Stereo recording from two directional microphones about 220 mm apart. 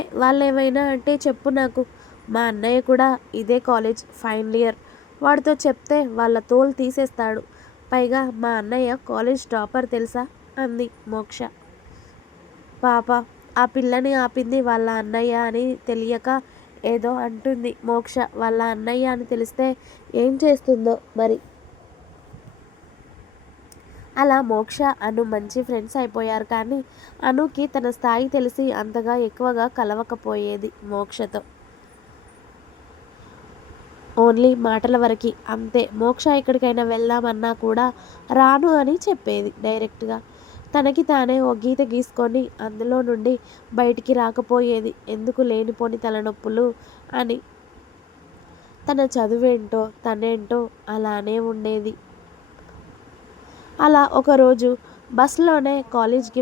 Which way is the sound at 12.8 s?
15° left (ahead or behind).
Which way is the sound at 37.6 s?
15° left (ahead or behind).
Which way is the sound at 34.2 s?
20° left (ahead or behind).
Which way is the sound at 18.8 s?
15° left (ahead or behind).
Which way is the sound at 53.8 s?
15° left (ahead or behind).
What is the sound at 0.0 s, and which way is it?
Speech, 20° left (ahead or behind).